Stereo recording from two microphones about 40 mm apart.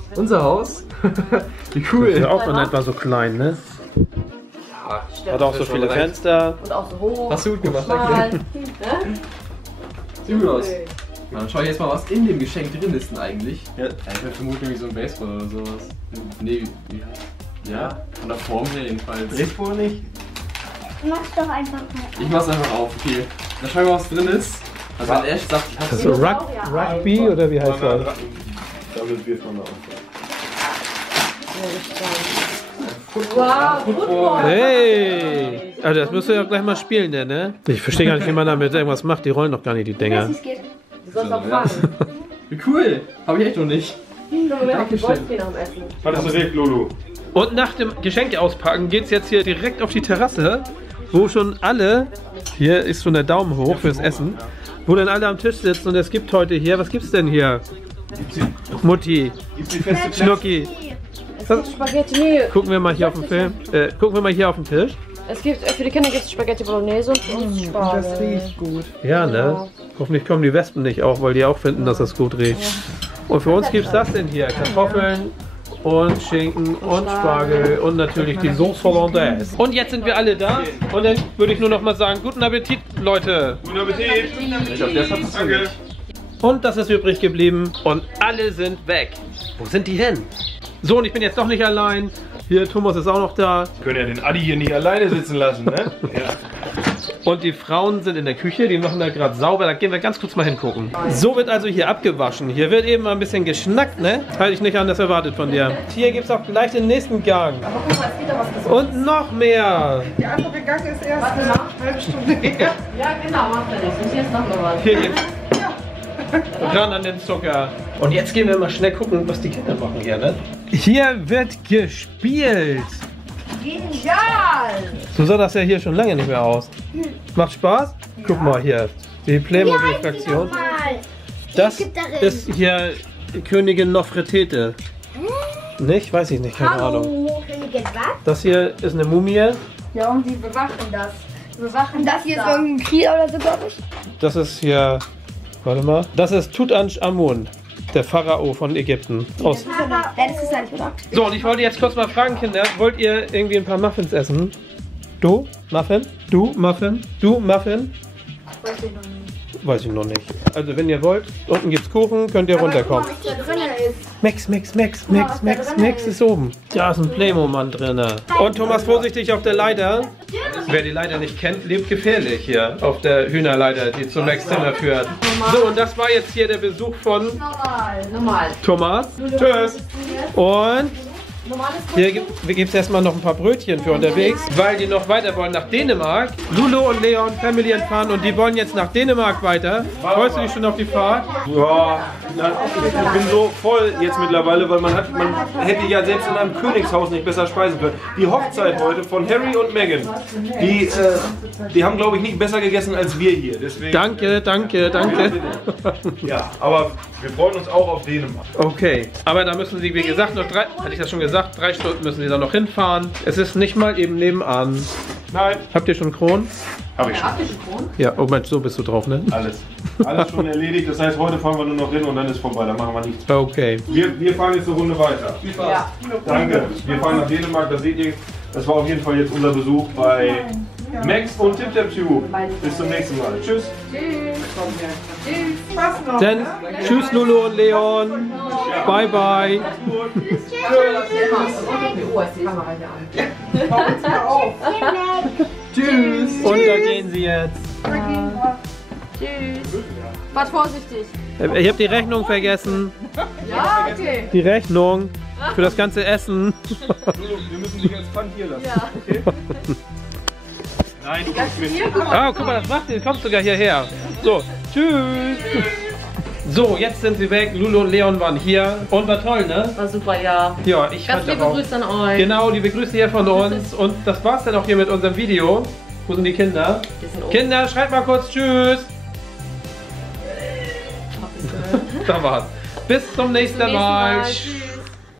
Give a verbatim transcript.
Unser Haus? Wie cool. Das ist ja auch in etwa so klein, ne? Ja. Hat auch so viele Fenster. Und auch so hoch. Hast du gut gemacht, danke. Sieht gut aus. Ja, dann schau ich jetzt mal, was in dem Geschenk drin ist denn eigentlich. Ja, ich vermute irgendwie so ein Baseball oder sowas. Nee, ja. Ja, von der Form her jedenfalls. Baseball nicht? Mach's doch einfach mal. Ich mach's einfach auf, okay. Dann schauen wir mal, was drin ist. Also wenn Ash sagt, ich hab's so Rug Rugby ja. Oder wie heißt das? Damit wird man da auf. Wow, Football! Hey! Also das müsst ihr ja gleich mal spielen, der, ne? Ich verstehe gar nicht, wie man damit irgendwas macht. Die rollen doch gar nicht, die Dinger. Du sollst auch fragen. Wie cool! Hab ich echt noch nicht. Dankeschön. Was ist direkt, Lulu? Und nach dem Geschenke auspacken geht's jetzt hier direkt auf die Terrasse, wo schon alle, hier ist schon der Daumen hoch fürs Essen, wo dann alle am Tisch sitzen und es gibt heute hier, was gibt's denn hier? Mutti, Schnucki. Spaghetti. Gucken wir mal hier auf den Film. Äh, gucken wir mal hier auf den Tisch. Es gibt, für die Kinder gibt es Spaghetti Bolognese und für uns Spargel. Das riecht gut. Ja, ne? Ja. Hoffentlich kommen die Wespen nicht auch, weil die auch finden, dass das gut riecht. Ja. Und für uns gibt es das denn hier. Kartoffeln und Schinken und Spargel und natürlich die Sauce Hollandaise. Und jetzt sind wir alle da. Und dann würde ich nur noch mal sagen, guten Appetit, Leute. Guten Appetit. Ich glaube, das hat's Danke. Und das ist übrig geblieben. Und alle sind weg. Wo sind die hin? So, und ich bin jetzt doch nicht allein. Hier, Thomas ist auch noch da. Wir können ja den Adi hier nicht alleine sitzen lassen, ne? Ja. Und die Frauen sind in der Küche, die machen da gerade sauber. Da gehen wir ganz kurz mal hingucken. So wird also hier abgewaschen. Hier wird eben mal ein bisschen geschnackt, ne? Halte ich nicht anders erwartet von dir. Hier gibt es auch gleich den nächsten Gang. Aber guck mal, es geht doch was Gesundes. Und noch mehr. Der andere Gang ist erst eine halbe Stunde her. Ja, genau, macht er nicht. Muss jetzt noch mal was. Hier gibt's ran an den Zucker. Und jetzt gehen wir mal schnell gucken, was die Kinder machen hier, ne? Hier wird gespielt. Genial! So sah das ja hier schon lange nicht mehr aus. Macht Spaß? Ja. Guck mal hier, die Playmobil-Fraktion. Das ist hier Königin Nofretete. Hm? Nicht? Weiß ich nicht, keine Hallo, Ahnung. Königin was? Das hier ist eine Mumie. Ja, und die bewachen das. Die bewachen das, das hier da. Ist so ein Krieg oder so, glaube ich. Das ist hier, warte mal, das ist Tutanchamun. Der Pharao von Ägypten. Aus. Ja, das ist eigentlich, oder? So, und ich wollte jetzt kurz mal fragen, Kinder, wollt ihr irgendwie ein paar Muffins essen? Du? Muffin? Du? Muffin? Du? Muffin? Weiß ich noch nicht. Weiß ich noch nicht. Also, wenn ihr wollt, unten gibt's Kuchen, könnt ihr aber runterkommen. Guck mal, was da drin ist. Max, Max, Max, Max, ja, Max, Max ist oben. Da ist ein Playmo-Mann drin. Und Thomas, vorsichtig auf der Leiter. Wer die Leiter nicht kennt, lebt gefährlich hier auf der Hühnerleiter, die zum Max Zimmer führt. So, und das war jetzt hier der Besuch von normal, normal. Thomas. Tschüss. Und hier gibt es erstmal noch ein paar Brötchen für unterwegs, weil die noch weiter wollen nach Dänemark. Lulu und Leon, Family fahren und die wollen jetzt nach Dänemark weiter. Freust du dich schon auf die Fahrt? Ja, ich bin so voll jetzt mittlerweile, weil man hat, man hätte ja selbst in einem Königshaus nicht besser speisen können. Die Hochzeit heute von Harry und Meghan, die, äh, die haben glaube ich nicht besser gegessen als wir hier. Deswegen, danke, äh, danke, danke. Ja, aber wir freuen uns auch auf Dänemark. Okay, aber da müssen sie, wie gesagt, noch drei, hatte ich das schon gesagt, drei Stunden müssen sie da noch hinfahren. Es ist nicht mal eben nebenan. Nein. Habt ihr schon Kronen? Hab ich schon. Habt ihr schon Kronen? Ja, oh Mensch, so bist du drauf, ne? Alles. Alles schon erledigt. Das heißt, heute fahren wir nur noch hin und dann ist vorbei. Dann machen wir nichts. Okay. Wir, wir fahren jetzt eine Runde weiter. Viel Spaß. Ja. Danke. Wir fahren nach Dänemark. Das seht ihr. Das war auf jeden Fall jetzt unser Besuch bei Max und TipTapTube. Bis zum nächsten Mal. Tschüss. Tschüss. Tschüss. Dann tschüss Lulu und Leon. Bye bye. Tschüss. Tschüss. Und da gehen sie jetzt. Tschüss. Wart vorsichtig. Ich habe die Rechnung vergessen. Ja, okay. Die Rechnung für das ganze Essen. Wir müssen dich als Pfand hier lassen. Ja. Okay? Nein, du kommst mit. Ah, guck mal, das macht ihr. Du kommst sogar hierher. So, tschüss. So, jetzt sind sie weg. Lulu und Leon waren hier. Und war toll, ne? War super, ja. Ja, ich Ganz liebe Grüße an euch. Genau, liebe Grüße hier von uns. Und das war's dann auch hier mit unserem Video. Wo sind die Kinder? Die sind oben. Kinder, schreibt mal kurz tschüss. Da war's. Bis zum nächsten, Mal. Mal.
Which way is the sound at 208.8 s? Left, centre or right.
Centre.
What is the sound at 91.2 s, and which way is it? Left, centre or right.
Speech, centre.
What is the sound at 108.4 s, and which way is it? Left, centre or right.
Speech, centre.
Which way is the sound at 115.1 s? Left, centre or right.
Centre.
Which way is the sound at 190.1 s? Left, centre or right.
Centre.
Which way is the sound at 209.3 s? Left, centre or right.
Centre.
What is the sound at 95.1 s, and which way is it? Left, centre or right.
Speech, centre.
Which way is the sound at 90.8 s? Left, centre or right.
Centre.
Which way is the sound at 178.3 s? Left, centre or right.
Centre.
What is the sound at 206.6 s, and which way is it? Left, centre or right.
Speech, centre.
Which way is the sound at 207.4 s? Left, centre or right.
Centre.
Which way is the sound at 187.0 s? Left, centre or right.
Right.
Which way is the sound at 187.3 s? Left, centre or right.
Centre.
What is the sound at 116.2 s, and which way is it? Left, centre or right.
Speech, centre.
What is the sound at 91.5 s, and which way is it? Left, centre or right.
A man's voice, right.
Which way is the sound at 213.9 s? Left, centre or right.
Left.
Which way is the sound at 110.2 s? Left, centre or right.
Centre.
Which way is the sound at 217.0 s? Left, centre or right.
Centre.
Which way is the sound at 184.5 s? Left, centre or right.
Centre.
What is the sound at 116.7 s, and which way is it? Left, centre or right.
Speech, centre.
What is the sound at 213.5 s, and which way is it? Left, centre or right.
Speech, centre.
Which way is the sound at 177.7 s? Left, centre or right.
Centre.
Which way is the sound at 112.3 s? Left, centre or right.
Centre.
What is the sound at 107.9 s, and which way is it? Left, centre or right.
Speech, right.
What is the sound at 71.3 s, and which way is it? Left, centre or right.
Speech, centre.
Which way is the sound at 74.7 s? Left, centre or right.
Centre.